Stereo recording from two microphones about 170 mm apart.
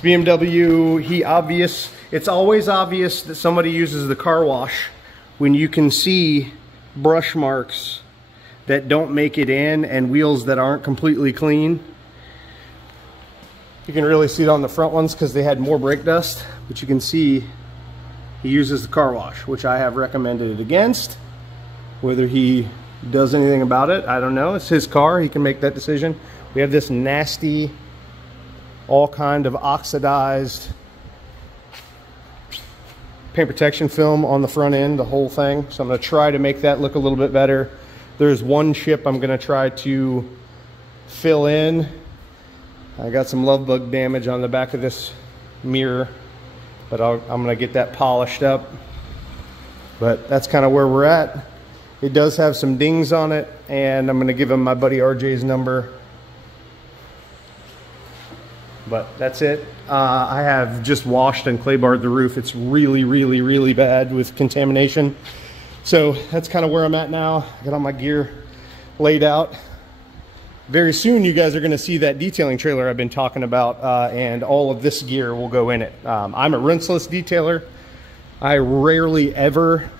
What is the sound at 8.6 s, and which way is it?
A man's voice, 5° right (ahead or behind).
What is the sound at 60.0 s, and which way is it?
A man's voice, 20° right (ahead or behind).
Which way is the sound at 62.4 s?
35° right (ahead or behind).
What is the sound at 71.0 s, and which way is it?
Speech, 40° right (ahead or behind).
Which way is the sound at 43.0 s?
20° right (ahead or behind).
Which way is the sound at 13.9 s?
25° right (ahead or behind).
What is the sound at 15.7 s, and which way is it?
A man's voice, 5° right (ahead or behind).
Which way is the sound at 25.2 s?
20° right (ahead or behind).